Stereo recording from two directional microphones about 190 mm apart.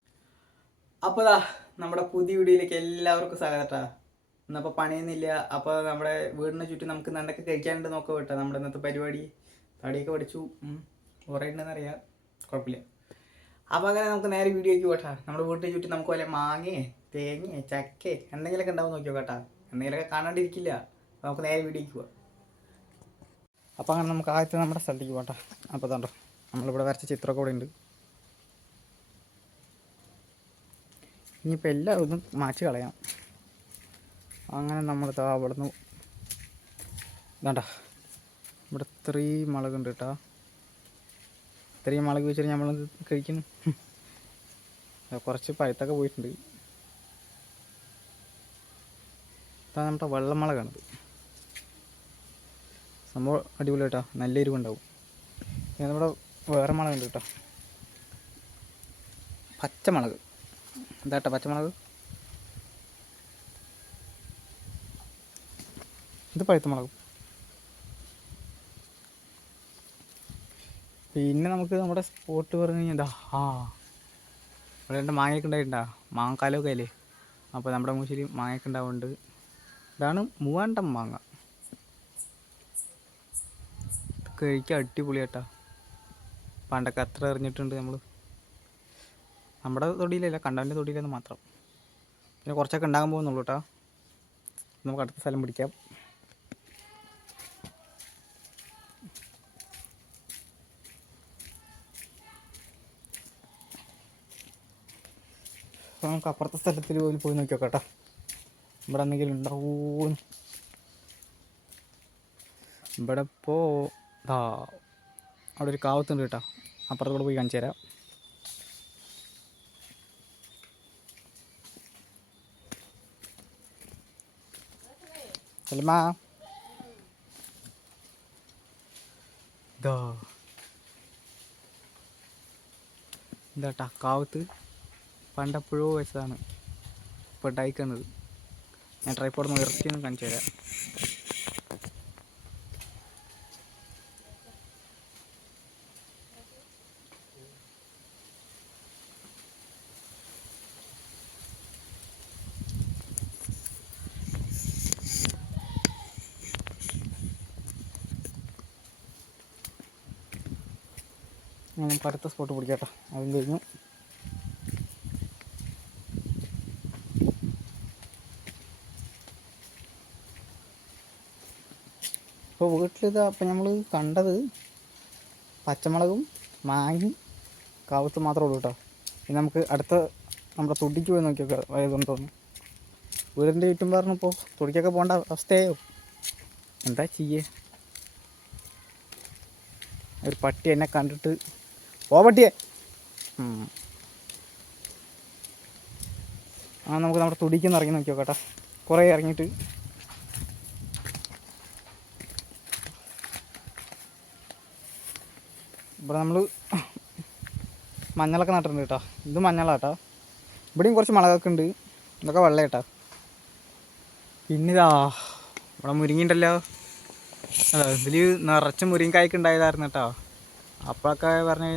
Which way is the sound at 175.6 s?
20° right (ahead or behind).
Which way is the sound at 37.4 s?
10° right (ahead or behind).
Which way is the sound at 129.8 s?
5° left (ahead or behind).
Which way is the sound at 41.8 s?
5° left (ahead or behind).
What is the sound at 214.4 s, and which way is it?
Speech, 10° right (ahead or behind).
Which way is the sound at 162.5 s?
15° right (ahead or behind).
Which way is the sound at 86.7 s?
Centre (ahead or behind).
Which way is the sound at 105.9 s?
10° right (ahead or behind).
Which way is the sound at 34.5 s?
10° right (ahead or behind).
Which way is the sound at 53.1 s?
Centre (ahead or behind).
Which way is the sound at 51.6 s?
60° left (ahead or behind).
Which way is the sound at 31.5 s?
5° right (ahead or behind).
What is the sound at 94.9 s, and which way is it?
Speech, 10° left (ahead or behind).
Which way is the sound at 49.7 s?
Centre (ahead or behind).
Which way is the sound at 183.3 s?
20° right (ahead or behind).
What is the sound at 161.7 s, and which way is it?
Speech, 10° right (ahead or behind).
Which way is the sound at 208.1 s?
5° right (ahead or behind).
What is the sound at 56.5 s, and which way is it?
Speech, 10° right (ahead or behind).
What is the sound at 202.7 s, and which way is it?
Horse, 60° left (ahead or behind).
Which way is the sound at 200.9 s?
65° left (ahead or behind).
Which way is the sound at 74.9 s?
Centre (ahead or behind).